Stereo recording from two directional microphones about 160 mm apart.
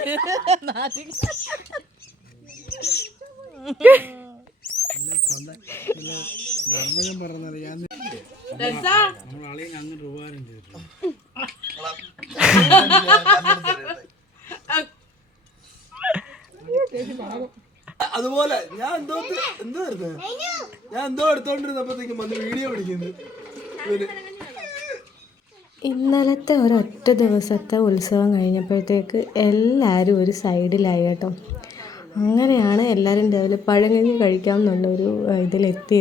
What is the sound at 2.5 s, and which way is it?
Rodents, 70° left (ahead or behind).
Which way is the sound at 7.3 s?
55° left (ahead or behind).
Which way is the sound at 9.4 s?
35° left (ahead or behind).